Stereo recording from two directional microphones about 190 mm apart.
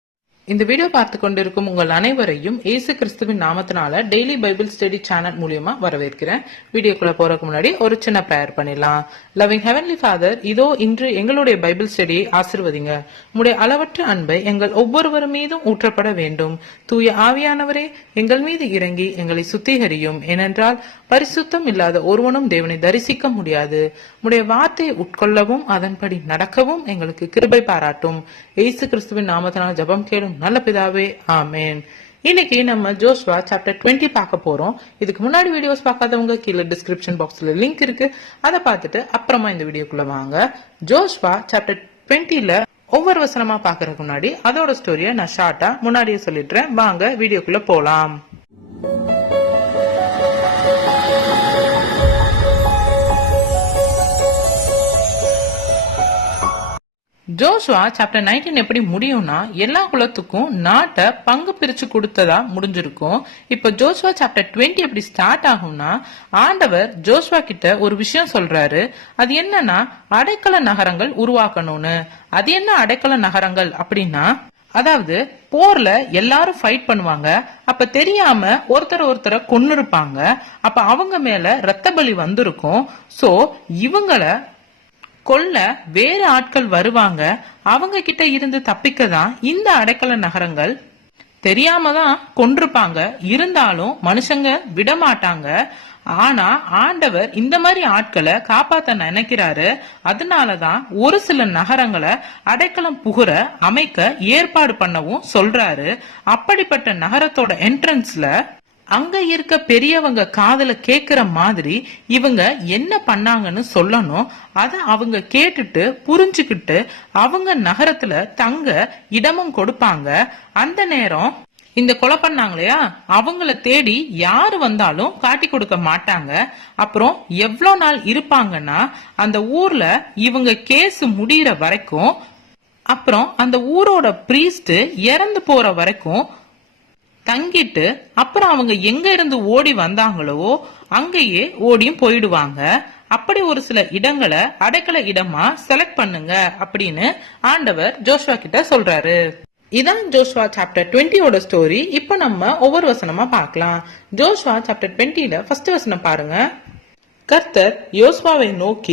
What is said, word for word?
இந்த வீடியோ பார்த்து கொண்டிருக்கும் உங்கள் அனைவரையும் இயேசு கிறிஸ்துவின் நாமத்தினால டெய்லி பைபிள் ஸ்டடி சேனல் மூலமா வரவேற்கிறேன். வீடியோக்குள்ள போறதுக்கு முன்னாடி ஒரு சின்ன பிரேயர் பண்ணிடலாம். லவ்விங் ஹெவன்லி ஃபாதர், இதோ இன்று எங்களுடைய பைபிள் ஸ்டடியை ஆசீர்வதிங்க. உம்முடைய அளவற்ற அன்பை எங்கள் ஒவ்வொருவர் மீதும் ஊற்றப்பட வேண்டும். தூய ஆவியானவரே, எங்கள் மீது இறங்கி எங்களை சுத்திகரியும். ஏனென்றால் பரிசுத்தம் இல்லாத ஒருவனும் தேவனை தரிசிக்க முடியாது. உம்முடைய வார்த்தையை உட்கொள்ளவும் அதன்படி நடக்கவும் எங்களுக்கு கிருபை பாராட்டும். இயேசு கிறிஸ்துவின் நாமத்தினால் ஜெபம் கேளும் நல்ல பிதாவே, ஆமேன். இன்னைக்கு நம்ம ஜோஷுவா சாப்டர் டுவெண்ட்டி பார்க்க போறோம். இதுக்கு முன்னாடி வீடியோஸ் பார்க்காதவங்க கீழே டிஸ்கிரிப்ஷன் பாக்ஸ்ல லிங்க் இருக்கு, அதை பார்த்துட்டு அப்புறமா இந்த வீடியோக்குள்ள வாங்க. ஜோஷுவா சாப்டர் டுவெண்ட்டில ஒவ்வொரு வசனமா பாக்குறதுக்கு முன்னாடி அதோட ஸ்டோரியை நான் ஷார்ட்டா முன்னாடியே சொல்லிடுறேன். வாங்க வீடியோக்குள்ள போலாம். ஜோஷுவா சாப்டர் நைன்டீன் எப்படி முடியும்னா, எல்லா குலத்துக்கும் நாட்டை பங்கு பிரிச்சு கொடுத்ததா முடிஞ்சிருக்கும். இப்ப ஜோஷுவா சாப்டர் டுவெண்ட்டி எப்படி ஸ்டார்ட் ஆகும்னா, ஆண்டவர் ஜோஷுவா கிட்ட ஒரு விஷயம் சொல்றாரு. அது என்னன்னா, அடைக்கல நகரங்கள் உருவாக்கணும்னு. அது என்ன அடைக்கல நகரங்கள் அப்படின்னா, அதாவது போர்ல எல்லாரும் ஃபைட் பண்ணுவாங்க. அப்ப தெரியாம ஒருத்தர் ஒருத்தரை கொன்னு இருப்பாங்க. அப்ப அவங்க மேல ரத்த பலி வந்திருக்கும். சோ இவங்கள கொல்ல வேற ஆட்கள் வருவாங்க. அவங்க கிட்ட இருந்து தப்பிக்கதான் இந்த அடைக்கல நகரங்கள். தெரியாம தான் கொன்றிருப்பாங்க, இருந்தாலும் மனுஷங்க விடமாட்டாங்க. ஆனா ஆண்டவர் இந்த மாதிரி ஆட்களை காப்பாத்த நினைக்கிறாரு. அதனாலதான் ஒரு சில நகரங்களை அடைக்கலம் புகுற அமைக்க ஏற்பாடு பண்ணவும் சொல்றாரு. அப்படிப்பட்ட நகரத்தோட என்ட்ரன்ஸ்ல அங்க இருக்க பெரியவங்க காதுல கேக்குற மாதிரி இவங்க என்ன பண்ணாங்கன்னு சொல்லணும். அத அவங்க கேட்டுட்டு புரிஞ்சுக்கிட்டு அவங்க நகரத்துல தங்க இடமும் கொடுப்பாங்க. அந்த நேரம் இந்த கொலை பண்ணாங்களையா, அவங்கள தேடி யாரு வந்தாலும் காட்டி கொடுக்க மாட்டாங்க. அப்புறம் எவ்வளவு நாள் இருப்பாங்கன்னா, அந்த ஊர்ல இவங்க கேஸ் முடியற வரைக்கும், அப்புறம் அந்த ஊரோட பிரீஸ்ட் இறந்து போற வரைக்கும் தங்கிட்டு, அப்புறம் அவங்க எங்க இருந்து ஓடி வந்தாங்களோ அங்கேயே ஓடியும் போயிடுவாங்க. அப்படி ஒரு சில இடங்களை அடைக்கல இடமா செலக்ட் பண்ணுங்க அப்படின்னு ஆண்டவர் ஜோஷுவா கிட்ட சொல்றாரு. இதான் ஜோஷுவா சாப்டர் டுவெண்ட்டியோட ஸ்டோரி. இப்ப நம்ம ஒவ்வொரு வசனமா பார்க்கலாம். ஜோஷுவா சாப்டர் டுவெண்ட்டில ஃபர்ஸ்ட் வசனம் பாருங்க. கர்த்தர் யோசுவாவை நோக்கி,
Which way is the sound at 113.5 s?
40° left (ahead or behind).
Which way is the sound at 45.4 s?
35° left (ahead or behind).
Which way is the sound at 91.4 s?
30° left (ahead or behind).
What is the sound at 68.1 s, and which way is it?
A woman's voice, 45° left (ahead or behind).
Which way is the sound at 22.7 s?
40° left (ahead or behind).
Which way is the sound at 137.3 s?
35° left (ahead or behind).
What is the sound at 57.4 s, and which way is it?
A woman's voice, 45° left (ahead or behind).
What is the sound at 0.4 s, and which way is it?
Speech, 40° left (ahead or behind).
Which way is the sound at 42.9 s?
35° left (ahead or behind).